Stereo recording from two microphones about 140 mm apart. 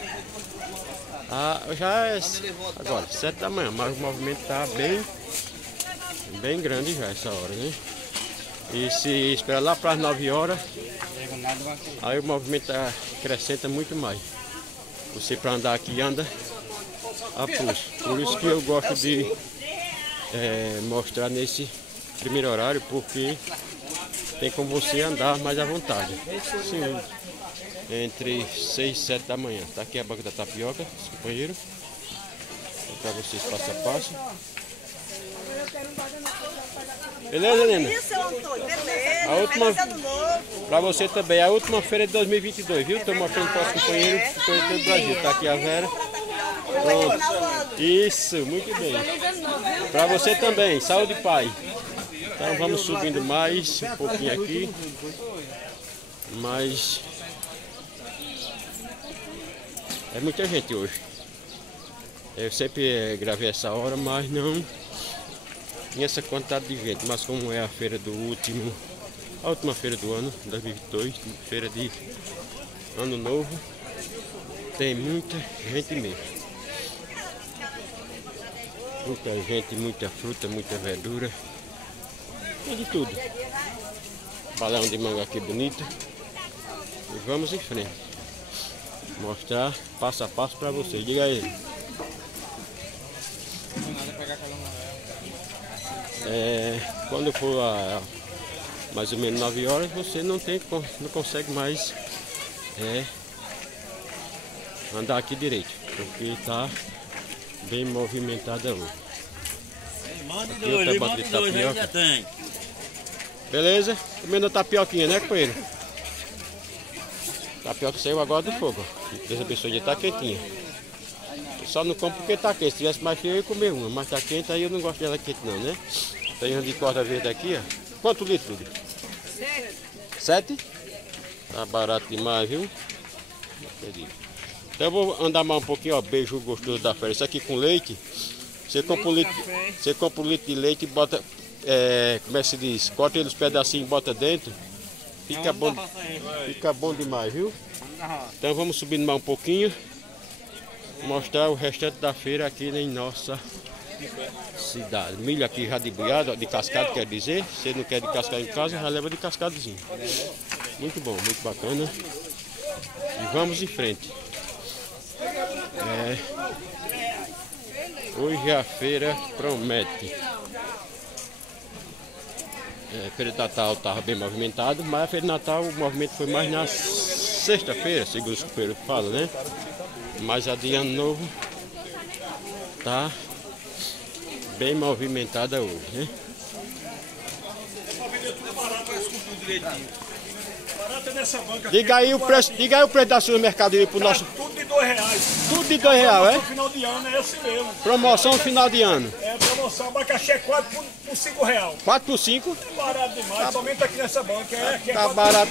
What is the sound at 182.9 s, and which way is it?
A man's voice, 25° right (ahead or behind).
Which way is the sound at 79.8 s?
25° right (ahead or behind).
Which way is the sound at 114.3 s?
25° right (ahead or behind).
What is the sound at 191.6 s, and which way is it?
A man's voice, 25° right (ahead or behind).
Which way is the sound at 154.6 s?
30° right (ahead or behind).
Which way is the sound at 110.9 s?
25° right (ahead or behind).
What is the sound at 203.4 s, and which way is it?
Speech, 5° left (ahead or behind).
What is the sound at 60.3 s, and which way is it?
Speech, 35° right (ahead or behind).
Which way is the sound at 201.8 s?
20° right (ahead or behind).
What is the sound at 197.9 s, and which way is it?
A man's voice, 20° right (ahead or behind).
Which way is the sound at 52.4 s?
30° right (ahead or behind).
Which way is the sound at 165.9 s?
25° right (ahead or behind).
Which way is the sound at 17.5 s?
10° right (ahead or behind).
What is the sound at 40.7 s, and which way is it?
Speech, 20° right (ahead or behind).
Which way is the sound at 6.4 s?
30° right (ahead or behind).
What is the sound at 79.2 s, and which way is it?
A man's voice, 45° right (ahead or behind).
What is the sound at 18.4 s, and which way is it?
Speech, 25° right (ahead or behind).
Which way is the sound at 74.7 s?
25° right (ahead or behind).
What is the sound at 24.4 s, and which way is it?
Speech, 25° right (ahead or behind).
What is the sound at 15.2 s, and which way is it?
Speech, 25° right (ahead or behind).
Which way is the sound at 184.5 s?
30° right (ahead or behind).